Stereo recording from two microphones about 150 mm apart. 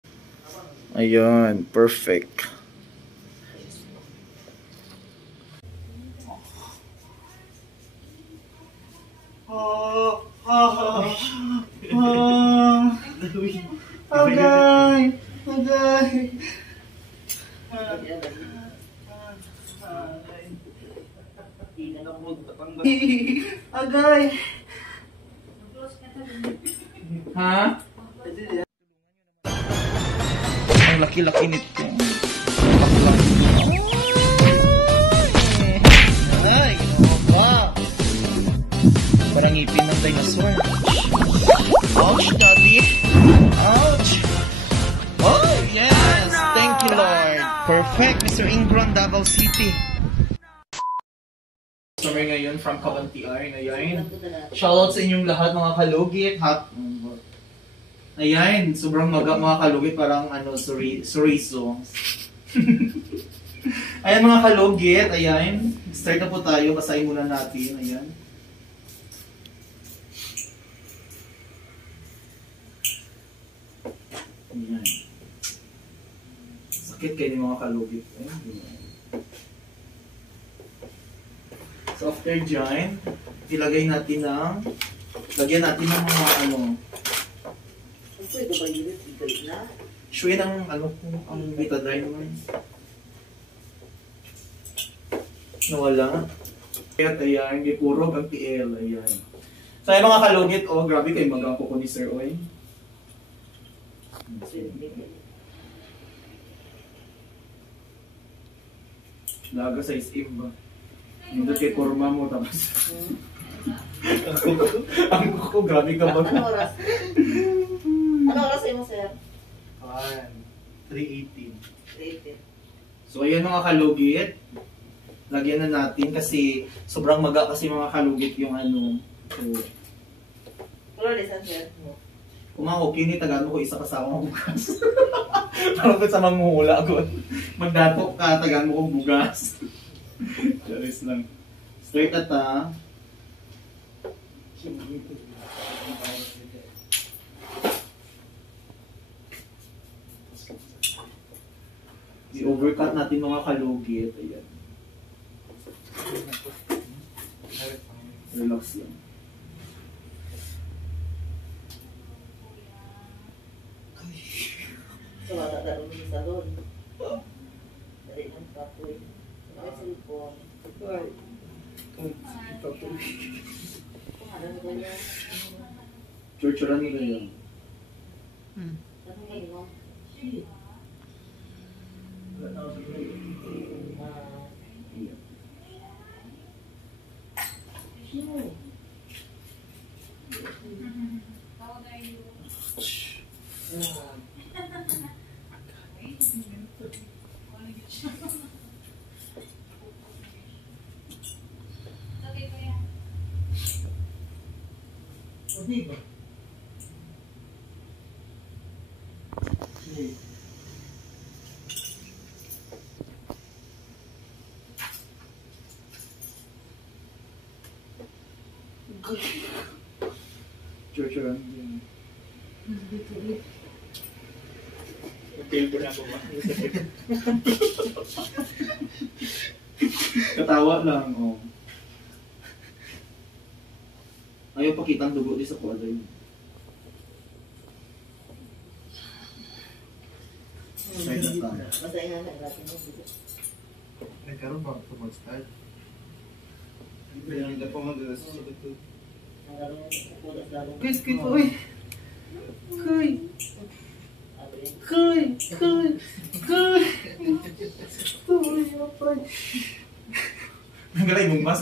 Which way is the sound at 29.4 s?
Centre (ahead or behind).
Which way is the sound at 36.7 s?
Centre (ahead or behind).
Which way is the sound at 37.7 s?
Centre (ahead or behind).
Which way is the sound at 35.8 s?
Centre (ahead or behind).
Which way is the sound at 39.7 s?
Centre (ahead or behind).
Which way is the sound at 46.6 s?
Centre (ahead or behind).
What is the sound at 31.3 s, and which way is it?
Music, centre (ahead or behind).